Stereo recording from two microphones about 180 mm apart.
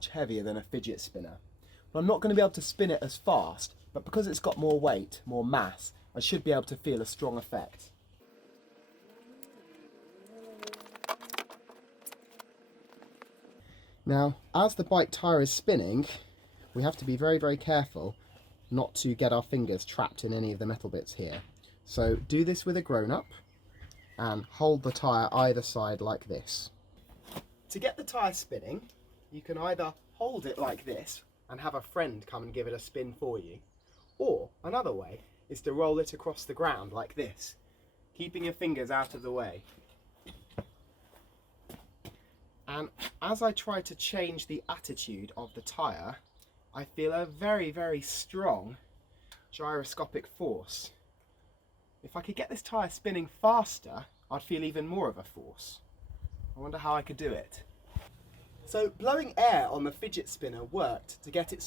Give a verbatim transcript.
heavier than a fidget spinner. But I'm not going to be able to spin it as fast, but because it's got more weight, more mass, I should be able to feel a strong effect. Now, as the bike tyre is spinning, we have to be very, very careful not to get our fingers trapped in any of the metal bits here. So do this with a grown-up and hold the tyre either side like this. To get the tyre spinning, you can either hold it like this and have a friend come and give it a spin for you, or another way is to roll it across the ground like this, keeping your fingers out of the way. And as I try to change the attitude of the tyre, I feel a very, very strong gyroscopic force. If I could get this tyre spinning faster, I'd feel even more of a force. I wonder how I could do it. So blowing air on the fidget spinner worked to get it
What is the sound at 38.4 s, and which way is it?
Speech, 5° left (ahead or behind).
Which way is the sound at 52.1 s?
10° left (ahead or behind).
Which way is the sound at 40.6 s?
Centre (ahead or behind).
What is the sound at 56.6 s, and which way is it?
Speech, 10° left (ahead or behind).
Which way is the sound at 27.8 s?
10° left (ahead or behind).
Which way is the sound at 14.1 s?
25° left (ahead or behind).